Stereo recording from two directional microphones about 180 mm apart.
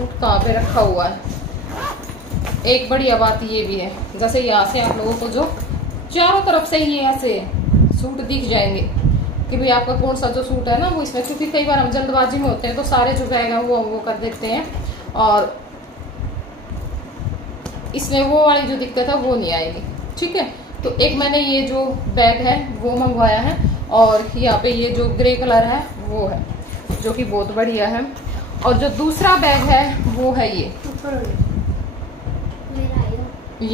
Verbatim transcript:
कहाँ पे रखा हुआ है। एक बढ़िया बात ये भी है, जैसे यहाँ से आप लोगों को जो चारों तरफ से ही ऐसे सूट दिख जाएंगे कि भाई आपका कौन सा जो सूट है ना वो इसमें, क्योंकि कई बार हम जल्दबाजी में होते हैं तो सारे जो बैग है वो वो कर देते हैं, और इसमें वो वाली जो दिक्कत है वो नहीं आएगी। ठीक है, तो एक मैंने ये जो बैग है वो मंगवाया है, और यहाँ पे ये जो ग्रे कलर है वो है जो कि बहुत बढ़िया है। और जो दूसरा बैग है वो है ये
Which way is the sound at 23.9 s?
25° left (ahead or behind).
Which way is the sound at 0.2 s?
25° left (ahead or behind).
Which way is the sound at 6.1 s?
30° left (ahead or behind).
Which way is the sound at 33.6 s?
25° left (ahead or behind).